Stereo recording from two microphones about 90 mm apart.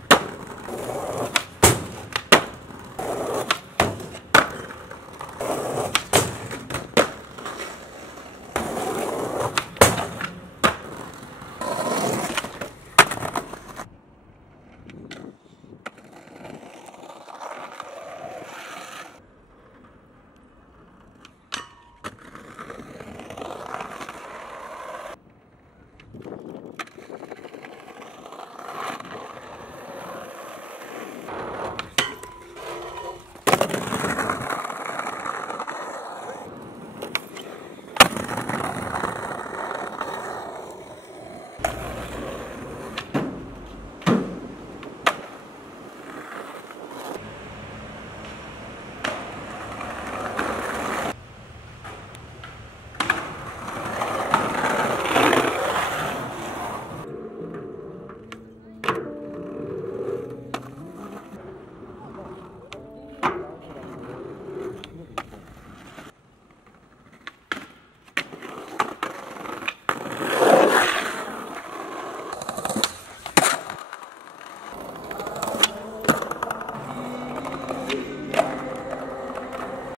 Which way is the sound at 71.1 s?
20° right (ahead or behind).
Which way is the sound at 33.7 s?
20° left (ahead or behind).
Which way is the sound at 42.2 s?
10° left (ahead or behind).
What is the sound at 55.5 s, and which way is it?
Vehicle, 5° right (ahead or behind).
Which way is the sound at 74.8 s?
90° right.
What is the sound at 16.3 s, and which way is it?
Vehicle, 5° right (ahead or behind).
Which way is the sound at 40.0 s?
30° left (ahead or behind).